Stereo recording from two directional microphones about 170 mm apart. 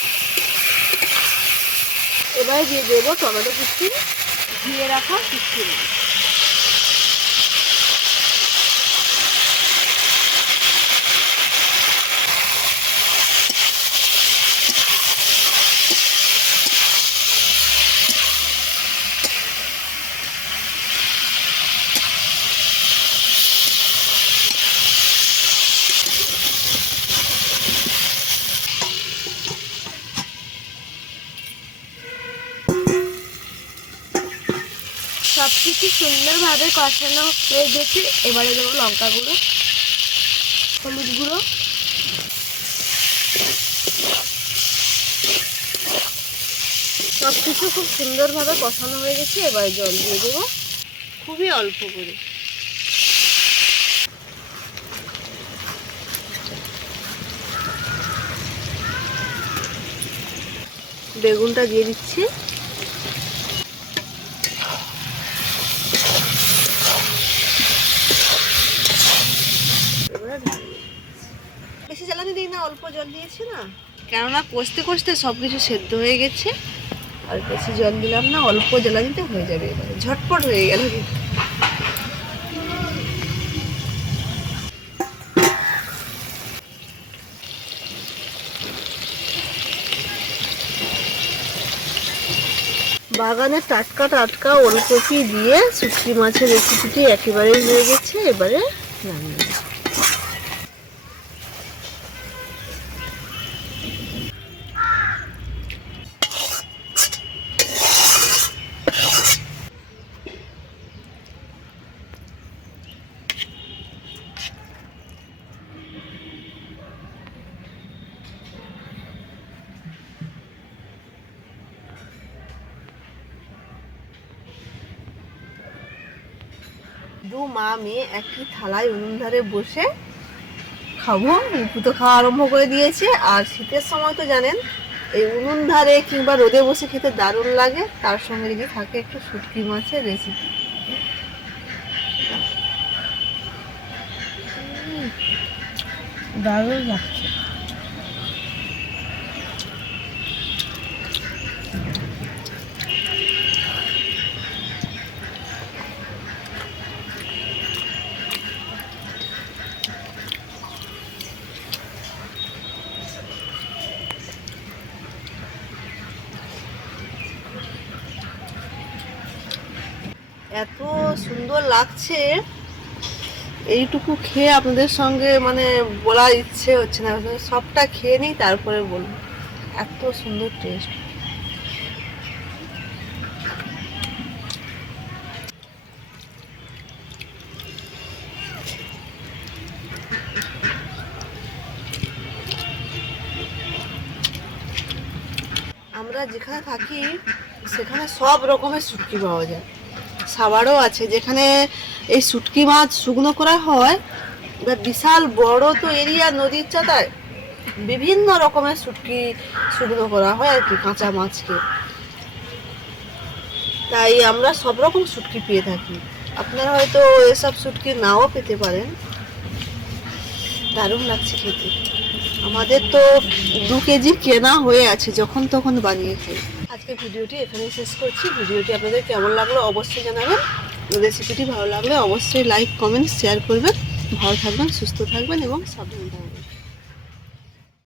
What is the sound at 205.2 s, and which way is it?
Speech, 15° right (ahead or behind).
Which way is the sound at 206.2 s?
20° right (ahead or behind).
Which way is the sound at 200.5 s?
20° right (ahead or behind).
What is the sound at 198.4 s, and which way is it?
Speech, 10° right (ahead or behind).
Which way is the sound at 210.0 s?
25° right (ahead or behind).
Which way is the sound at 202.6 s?
15° right (ahead or behind).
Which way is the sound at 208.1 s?
20° right (ahead or behind).